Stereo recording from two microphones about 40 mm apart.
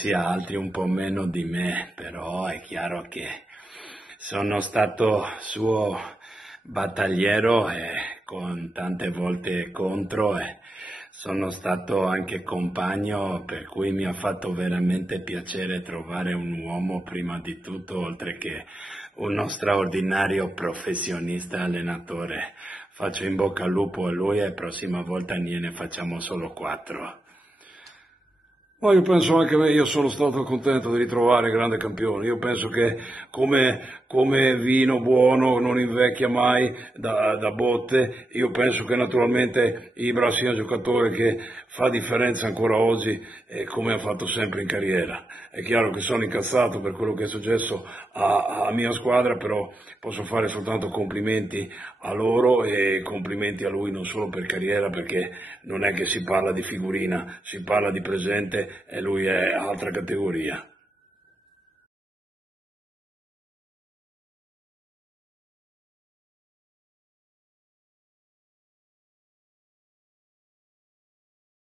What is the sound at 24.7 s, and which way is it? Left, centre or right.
A man's voice, right.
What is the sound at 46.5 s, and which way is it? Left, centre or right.
Speech, right.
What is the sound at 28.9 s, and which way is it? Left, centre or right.
A man's voice, centre.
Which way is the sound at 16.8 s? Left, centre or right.
Right.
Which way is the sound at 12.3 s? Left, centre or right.
Right.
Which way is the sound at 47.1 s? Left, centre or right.
Right.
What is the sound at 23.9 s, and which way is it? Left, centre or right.
Speech, right.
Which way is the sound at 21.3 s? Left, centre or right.
Right.